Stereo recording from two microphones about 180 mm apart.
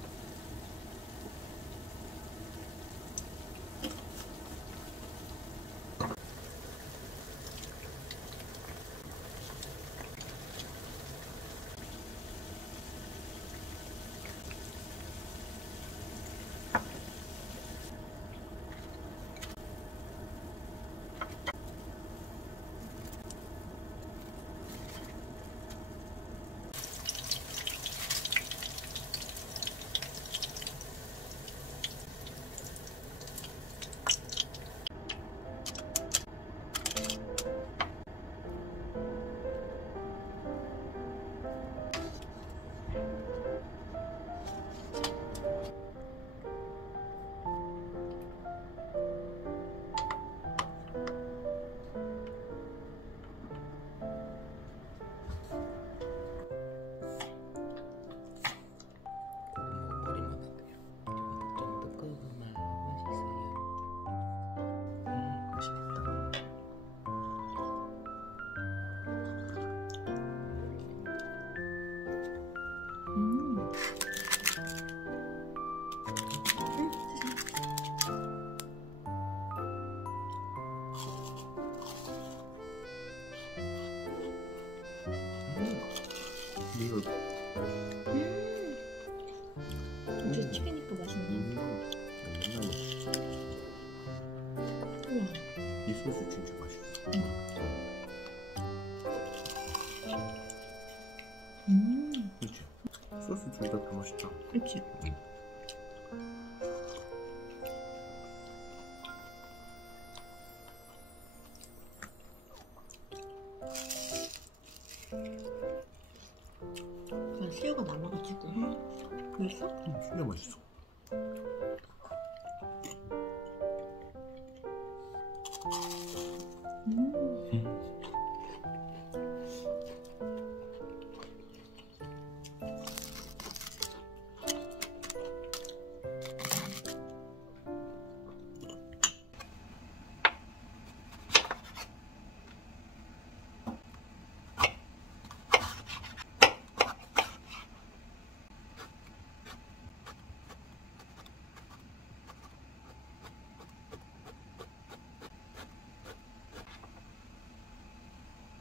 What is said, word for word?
이거 음, 진짜 튀기니까 맛있네. 음, 맨날 먹었어. 우와, 이 소스 진짜 맛있어. 음, 음. 그렇지. 소스 둘 다 다 맛있다. 그렇지. 새우가 남아가지고 맛있어? 응, 진짜 맛있어. 음.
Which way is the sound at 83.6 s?
Centre (ahead or behind).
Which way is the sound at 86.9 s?
Centre (ahead or behind).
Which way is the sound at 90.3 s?
40° right (ahead or behind).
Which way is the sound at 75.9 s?
10° right (ahead or behind).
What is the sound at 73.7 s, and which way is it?
Music, 15° right (ahead or behind).